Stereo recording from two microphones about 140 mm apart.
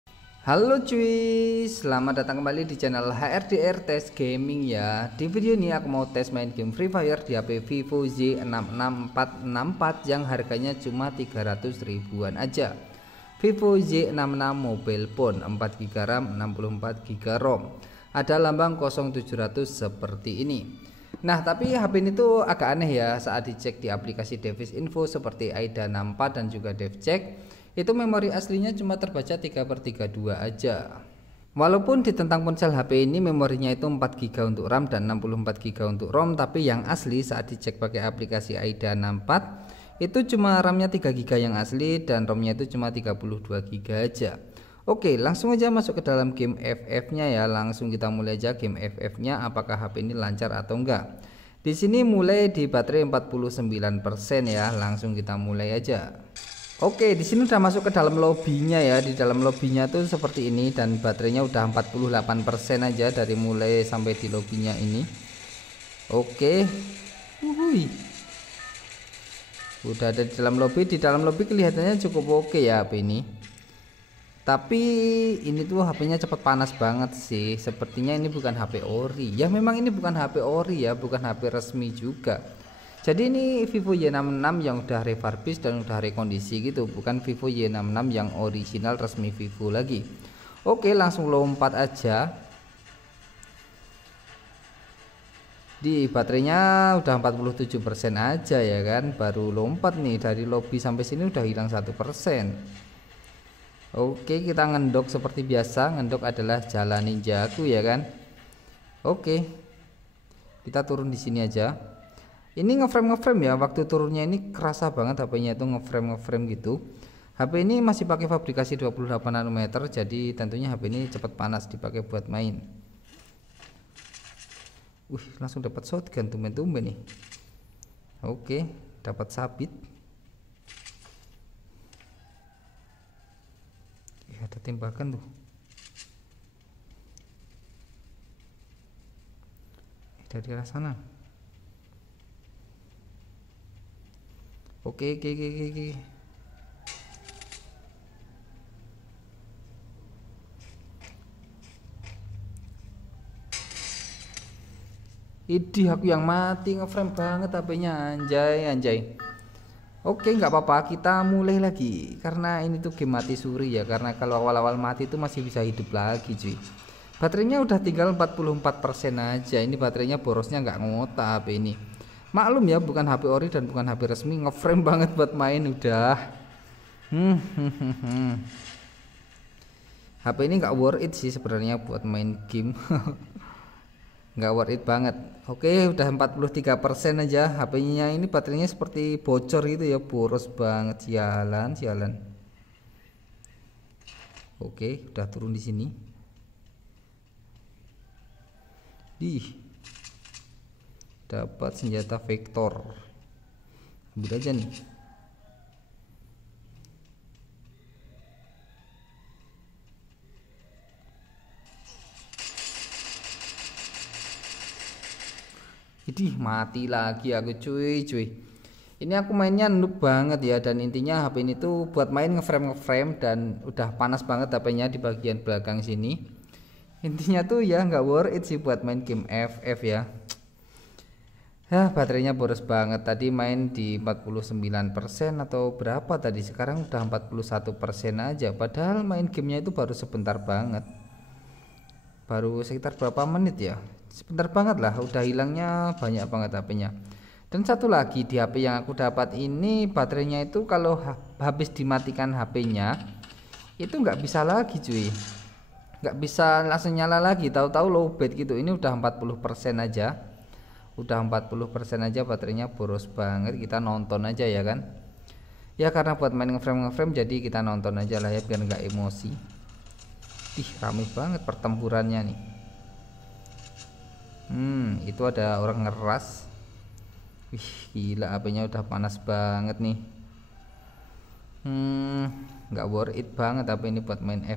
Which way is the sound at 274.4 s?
15° left (ahead or behind).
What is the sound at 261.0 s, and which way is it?
A man's voice, 10° left (ahead or behind).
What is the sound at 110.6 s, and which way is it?
A man's voice, 25° left (ahead or behind).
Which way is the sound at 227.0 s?
10° left (ahead or behind).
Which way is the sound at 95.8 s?
25° left (ahead or behind).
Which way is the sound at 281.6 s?
20° left (ahead or behind).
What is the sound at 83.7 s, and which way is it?
A man's voice, 5° right (ahead or behind).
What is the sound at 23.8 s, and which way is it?
A man's voice, 15° left (ahead or behind).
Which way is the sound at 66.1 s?
25° left (ahead or behind).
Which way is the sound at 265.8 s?
10° left (ahead or behind).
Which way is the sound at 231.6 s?
10° left (ahead or behind).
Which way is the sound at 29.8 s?
20° left (ahead or behind).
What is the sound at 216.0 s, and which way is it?
A man's voice, 20° left (ahead or behind).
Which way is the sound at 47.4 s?
25° left (ahead or behind).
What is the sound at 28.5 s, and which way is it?
Speech, 40° left (ahead or behind).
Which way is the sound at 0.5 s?
10° left (ahead or behind).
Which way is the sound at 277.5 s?
15° left (ahead or behind).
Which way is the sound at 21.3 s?
10° left (ahead or behind).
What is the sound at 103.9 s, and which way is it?
A man's voice, 25° left (ahead or behind).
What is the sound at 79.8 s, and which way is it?
A man's voice, 15° left (ahead or behind).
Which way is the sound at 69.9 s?
25° left (ahead or behind).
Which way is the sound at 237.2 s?
15° left (ahead or behind).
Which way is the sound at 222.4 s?
35° left (ahead or behind).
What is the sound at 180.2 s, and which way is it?
A man's voice, 30° left (ahead or behind).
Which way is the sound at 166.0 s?
20° left (ahead or behind).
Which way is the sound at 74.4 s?
25° left (ahead or behind).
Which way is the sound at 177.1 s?
30° left (ahead or behind).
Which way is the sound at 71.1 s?
25° left (ahead or behind).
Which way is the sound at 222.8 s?
20° left (ahead or behind).